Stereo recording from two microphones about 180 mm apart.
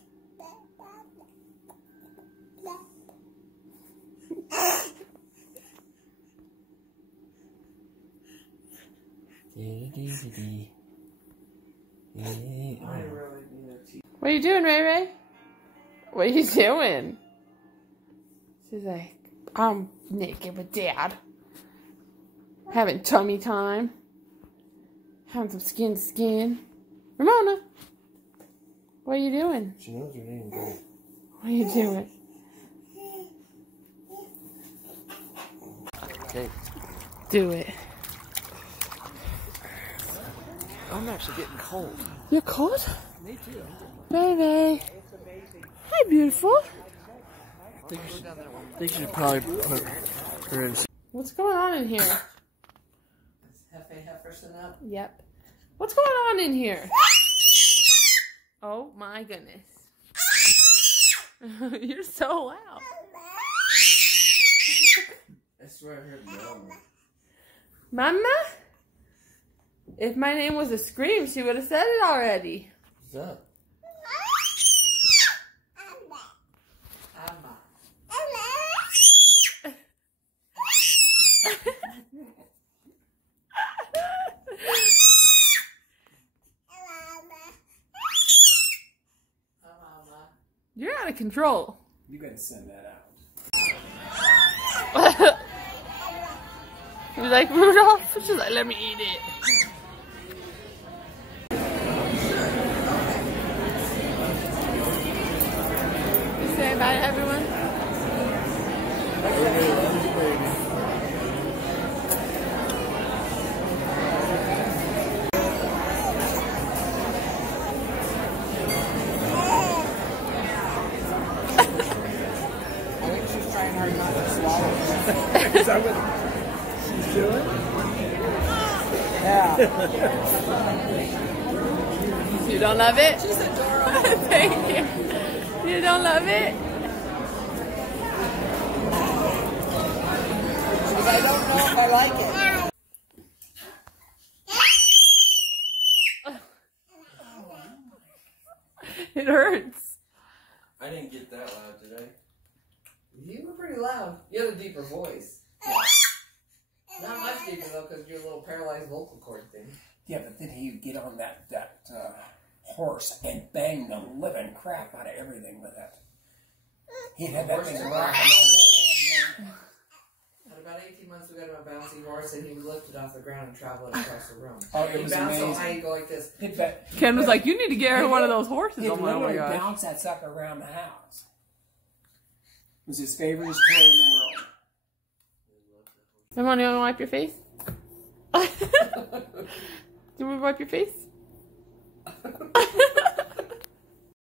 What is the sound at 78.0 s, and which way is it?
Babbling, 5° left (ahead or behind).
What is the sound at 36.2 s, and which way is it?
Trickle, 5° left (ahead or behind).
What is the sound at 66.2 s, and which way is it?
Speech, centre (ahead or behind).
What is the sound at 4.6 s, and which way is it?
Crow, 15° right (ahead or behind).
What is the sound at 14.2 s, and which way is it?
A woman's voice, 20° right (ahead or behind).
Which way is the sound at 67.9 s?
10° left (ahead or behind).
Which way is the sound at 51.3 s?
15° left (ahead or behind).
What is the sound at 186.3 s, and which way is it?
Speech, 5° right (ahead or behind).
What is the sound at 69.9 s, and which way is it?
A woman's voice, 10° left (ahead or behind).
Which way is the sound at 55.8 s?
20° left (ahead or behind).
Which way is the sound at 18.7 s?
15° right (ahead or behind).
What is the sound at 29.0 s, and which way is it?
A woman's voice, 25° right (ahead or behind).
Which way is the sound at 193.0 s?
10° left (ahead or behind).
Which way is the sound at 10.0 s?
10° right (ahead or behind).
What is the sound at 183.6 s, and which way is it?
Speech, 5° left (ahead or behind).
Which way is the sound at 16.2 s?
15° right (ahead or behind).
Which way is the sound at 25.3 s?
25° right (ahead or behind).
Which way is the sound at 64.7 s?
Centre (ahead or behind).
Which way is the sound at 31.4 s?
20° right (ahead or behind).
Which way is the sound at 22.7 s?
15° right (ahead or behind).